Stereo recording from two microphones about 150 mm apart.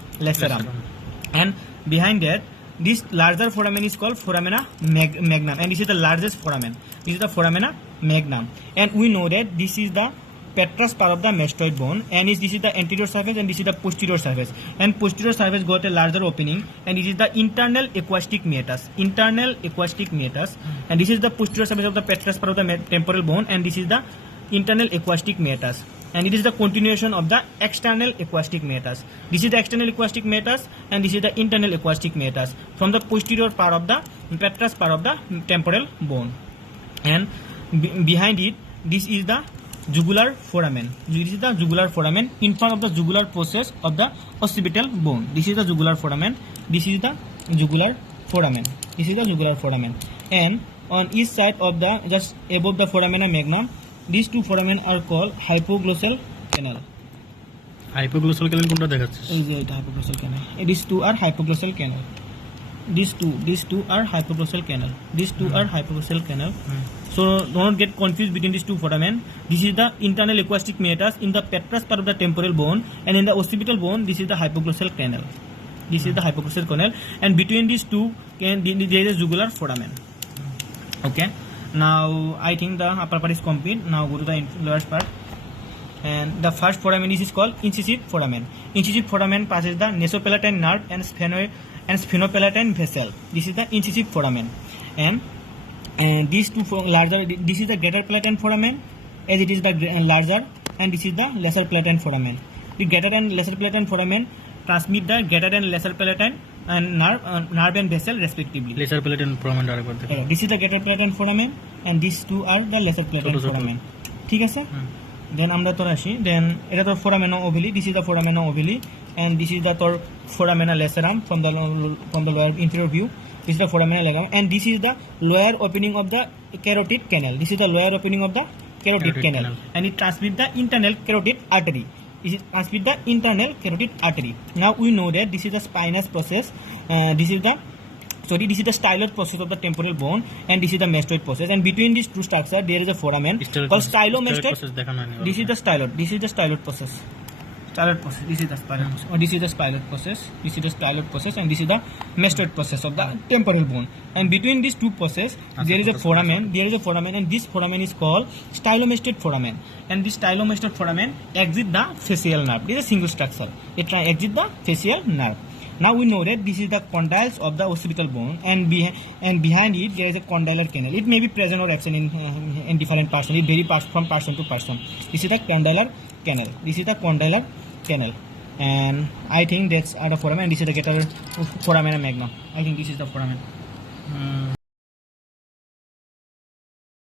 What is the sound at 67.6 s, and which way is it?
A man's voice, 50° right (ahead or behind).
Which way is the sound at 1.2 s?
60° right (ahead or behind).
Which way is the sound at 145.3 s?
45° right (ahead or behind).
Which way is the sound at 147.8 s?
50° right (ahead or behind).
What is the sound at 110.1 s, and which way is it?
Speech, 50° right (ahead or behind).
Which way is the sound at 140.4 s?
50° right (ahead or behind).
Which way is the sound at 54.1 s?
70° right (ahead or behind).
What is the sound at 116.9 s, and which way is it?
Speech, 55° right (ahead or behind).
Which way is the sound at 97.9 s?
55° right (ahead or behind).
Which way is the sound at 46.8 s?
60° right (ahead or behind).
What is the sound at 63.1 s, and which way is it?
Speech, 60° right (ahead or behind).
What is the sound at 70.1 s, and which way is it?
A man's voice, 50° right (ahead or behind).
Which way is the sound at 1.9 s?
65° right (ahead or behind).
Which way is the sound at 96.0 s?
60° right (ahead or behind).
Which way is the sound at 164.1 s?
50° right (ahead or behind).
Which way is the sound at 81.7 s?
50° right (ahead or behind).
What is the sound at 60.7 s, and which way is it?
Speech, 50° right (ahead or behind).